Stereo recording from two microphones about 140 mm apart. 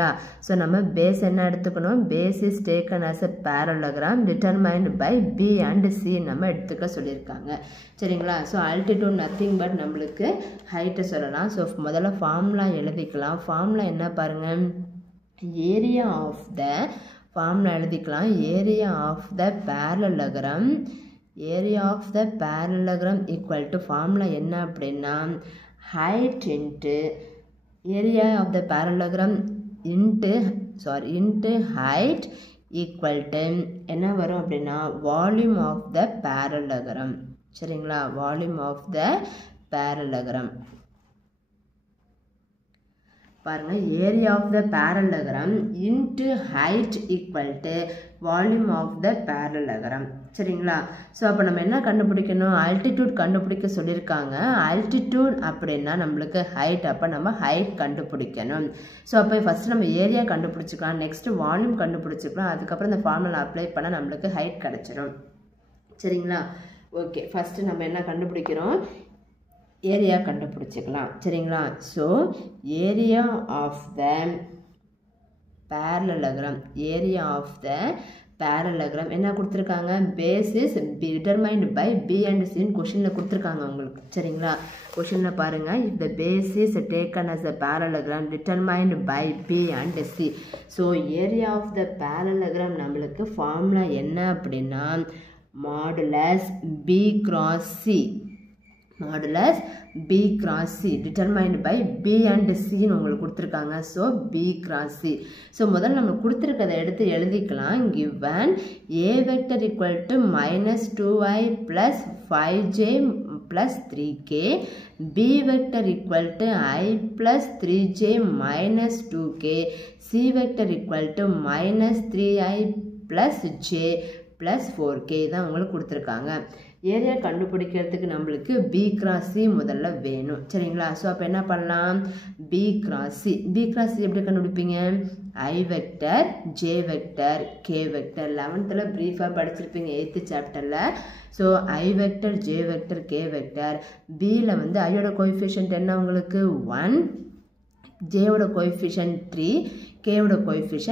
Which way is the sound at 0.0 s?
20° right (ahead or behind).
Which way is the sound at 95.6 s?
50° right (ahead or behind).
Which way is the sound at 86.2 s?
15° right (ahead or behind).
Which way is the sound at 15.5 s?
45° right (ahead or behind).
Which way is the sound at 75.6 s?
35° right (ahead or behind).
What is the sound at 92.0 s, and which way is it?
Speech, 55° right (ahead or behind).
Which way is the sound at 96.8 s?
40° right (ahead or behind).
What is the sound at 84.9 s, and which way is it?
Speech, 20° right (ahead or behind).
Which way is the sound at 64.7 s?
20° right (ahead or behind).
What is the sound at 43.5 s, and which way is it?
A woman's voice, 20° right (ahead or behind).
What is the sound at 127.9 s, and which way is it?
A woman's voice, 40° right (ahead or behind).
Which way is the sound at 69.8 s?
35° right (ahead or behind).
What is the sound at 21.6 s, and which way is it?
Speech, 30° right (ahead or behind).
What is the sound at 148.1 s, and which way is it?
A woman's voice, 25° right (ahead or behind).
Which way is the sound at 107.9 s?
30° right (ahead or behind).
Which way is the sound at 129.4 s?
25° right (ahead or behind).